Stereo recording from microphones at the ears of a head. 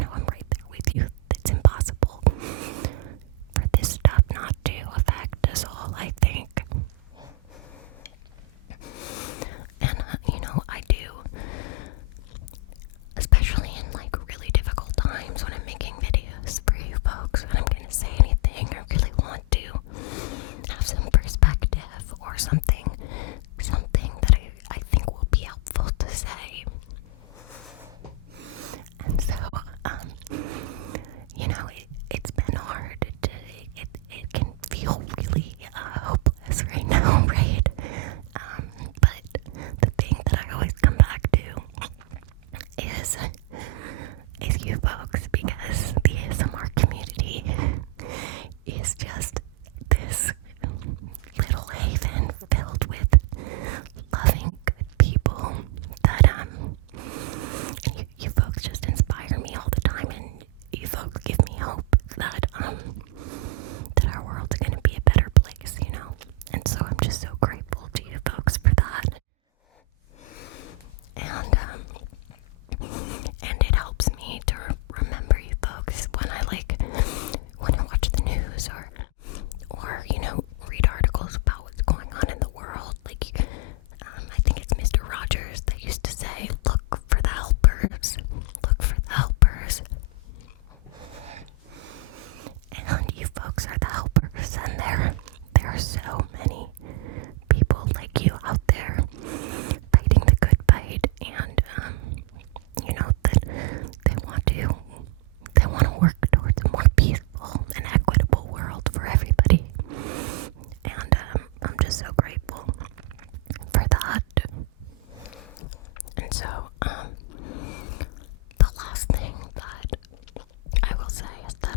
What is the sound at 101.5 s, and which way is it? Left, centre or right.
Whispering, right.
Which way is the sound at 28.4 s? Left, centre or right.
Right.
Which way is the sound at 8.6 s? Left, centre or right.
Left.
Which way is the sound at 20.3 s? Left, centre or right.
Left.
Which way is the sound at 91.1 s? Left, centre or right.
Right.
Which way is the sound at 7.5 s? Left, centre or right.
Left.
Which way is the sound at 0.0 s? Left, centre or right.
Right.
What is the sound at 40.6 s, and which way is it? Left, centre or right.
Whispering, right.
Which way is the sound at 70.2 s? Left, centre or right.
Left.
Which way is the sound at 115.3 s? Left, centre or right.
Left.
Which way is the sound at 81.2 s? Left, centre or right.
Left.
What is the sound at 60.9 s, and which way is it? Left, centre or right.
Whispering, right.